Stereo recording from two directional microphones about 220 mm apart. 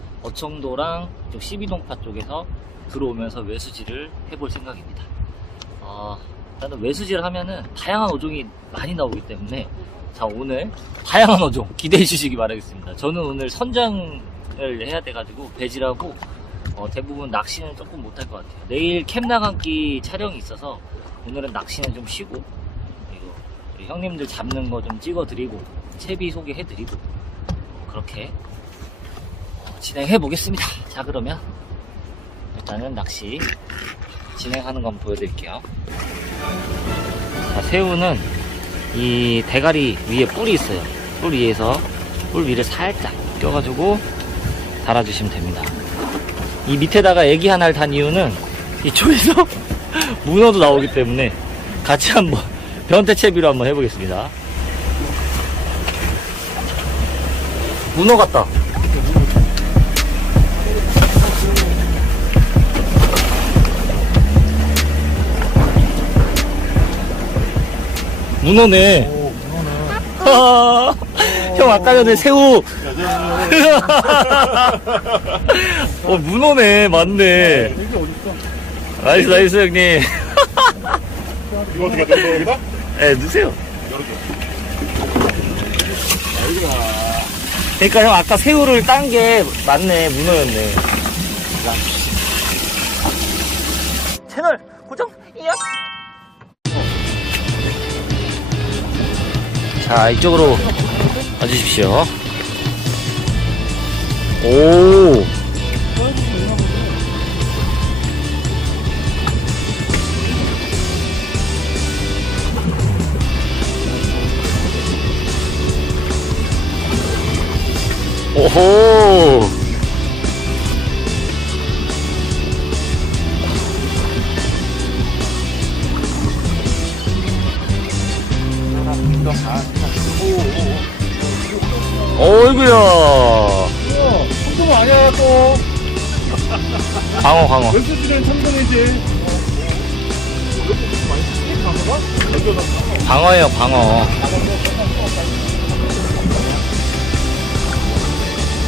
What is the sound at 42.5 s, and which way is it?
Speech, centre (ahead or behind).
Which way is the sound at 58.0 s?
15° right (ahead or behind).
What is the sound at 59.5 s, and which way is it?
Vehicle, centre (ahead or behind).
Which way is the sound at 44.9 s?
Centre (ahead or behind).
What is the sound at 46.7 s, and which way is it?
Speech, centre (ahead or behind).